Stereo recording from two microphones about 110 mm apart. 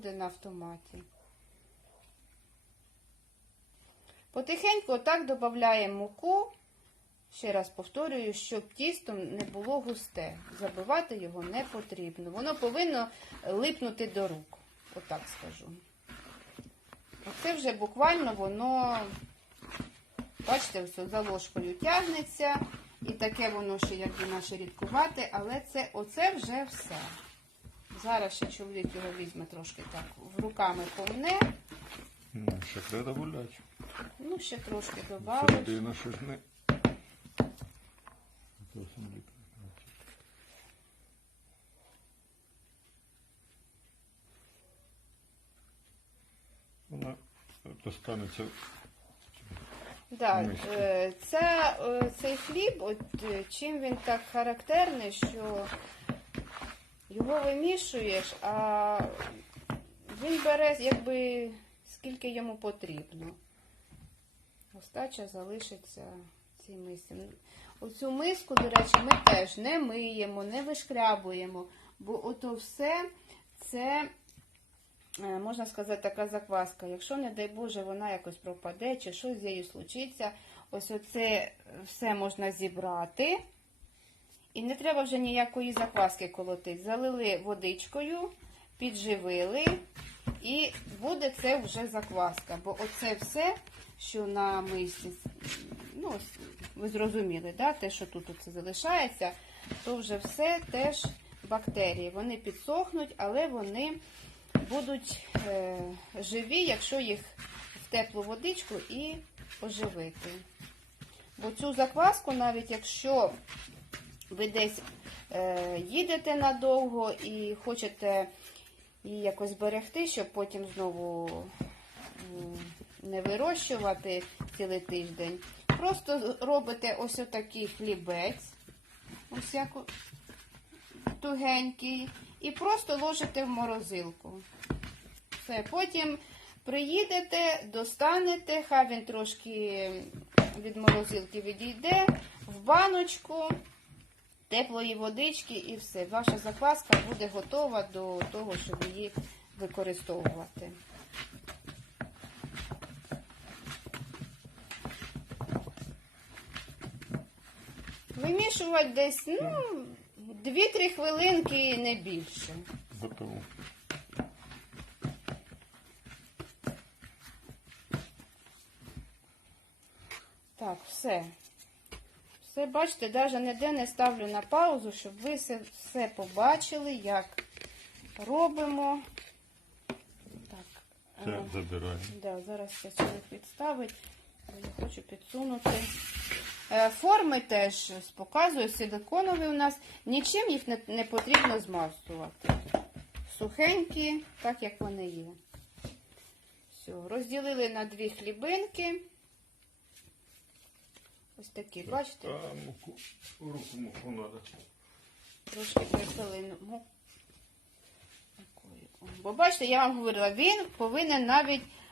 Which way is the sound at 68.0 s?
30° right (ahead or behind).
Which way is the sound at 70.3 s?
20° right (ahead or behind).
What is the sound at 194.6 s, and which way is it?
A child's voice, 25° right (ahead or behind).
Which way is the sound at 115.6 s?
15° right (ahead or behind).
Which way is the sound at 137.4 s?
15° right (ahead or behind).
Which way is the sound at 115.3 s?
15° right (ahead or behind).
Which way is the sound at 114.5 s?
15° right (ahead or behind).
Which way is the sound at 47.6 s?
Centre (ahead or behind).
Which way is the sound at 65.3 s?
15° right (ahead or behind).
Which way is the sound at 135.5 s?
5° right (ahead or behind).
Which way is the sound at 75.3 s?
15° right (ahead or behind).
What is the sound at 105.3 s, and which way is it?
A woman's voice, 15° right (ahead or behind).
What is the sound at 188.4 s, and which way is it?
A woman's voice, 15° right (ahead or behind).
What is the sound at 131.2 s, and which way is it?
Speech, 15° right (ahead or behind).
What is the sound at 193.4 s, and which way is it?
A child's voice, 25° right (ahead or behind).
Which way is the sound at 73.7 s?
15° right (ahead or behind).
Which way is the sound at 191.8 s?
Centre (ahead or behind).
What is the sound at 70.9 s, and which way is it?
Speech, 25° right (ahead or behind).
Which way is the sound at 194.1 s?
Centre (ahead or behind).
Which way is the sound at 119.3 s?
20° right (ahead or behind).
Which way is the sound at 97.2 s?
10° right (ahead or behind).